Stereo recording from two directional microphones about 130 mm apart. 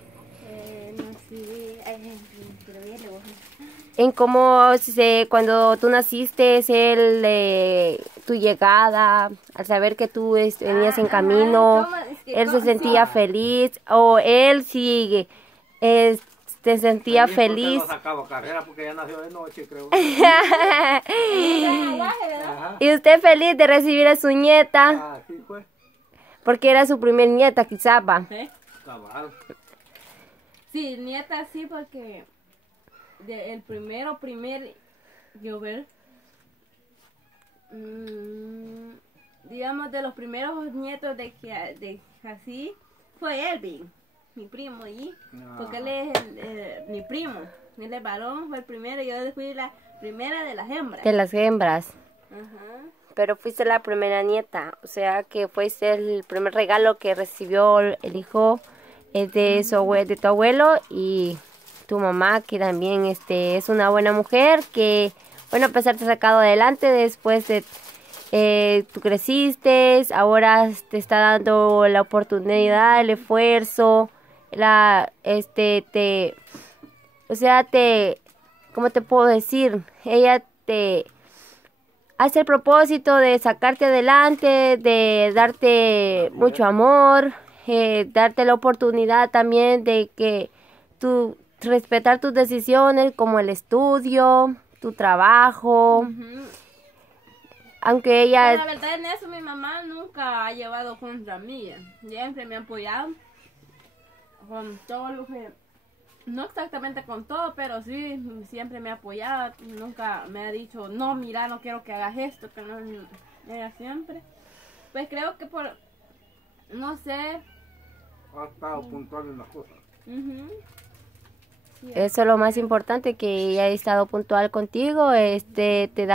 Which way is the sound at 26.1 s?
15° right (ahead or behind).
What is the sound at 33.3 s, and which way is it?
A woman's voice, 30° right (ahead or behind).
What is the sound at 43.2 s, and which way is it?
Speech, 20° right (ahead or behind).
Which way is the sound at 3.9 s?
5° right (ahead or behind).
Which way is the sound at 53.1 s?
20° right (ahead or behind).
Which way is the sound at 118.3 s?
25° left (ahead or behind).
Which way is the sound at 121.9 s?
15° right (ahead or behind).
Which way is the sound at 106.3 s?
20° right (ahead or behind).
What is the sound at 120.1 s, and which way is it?
Speech, 20° right (ahead or behind).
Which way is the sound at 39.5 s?
25° right (ahead or behind).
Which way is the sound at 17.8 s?
10° left (ahead or behind).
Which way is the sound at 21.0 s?
10° right (ahead or behind).